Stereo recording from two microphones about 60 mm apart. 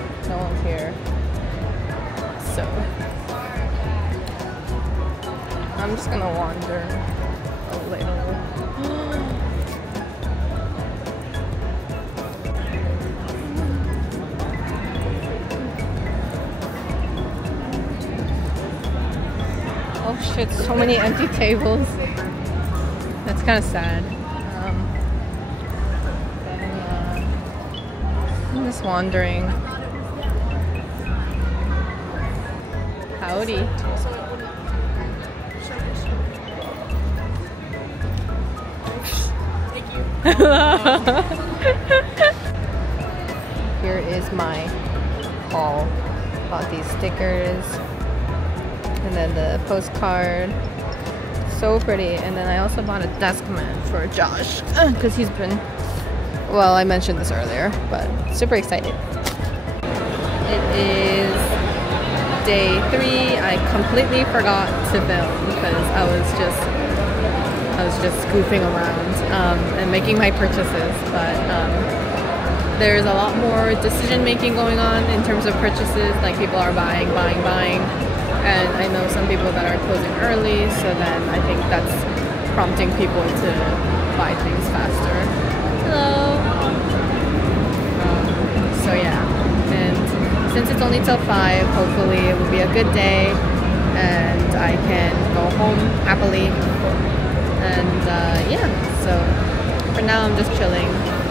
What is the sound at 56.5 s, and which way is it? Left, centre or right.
Speech, centre.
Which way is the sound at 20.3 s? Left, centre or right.
Centre.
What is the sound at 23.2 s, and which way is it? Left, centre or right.
Speech, centre.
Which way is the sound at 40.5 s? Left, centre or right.
Right.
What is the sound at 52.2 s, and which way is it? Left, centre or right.
Speech, right.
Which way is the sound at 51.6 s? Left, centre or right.
Centre.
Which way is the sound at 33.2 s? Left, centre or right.
Right.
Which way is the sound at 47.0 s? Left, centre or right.
Centre.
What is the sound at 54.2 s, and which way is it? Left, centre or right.
Speech, right.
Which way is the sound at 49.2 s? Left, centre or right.
Centre.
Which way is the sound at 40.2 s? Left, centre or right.
Right.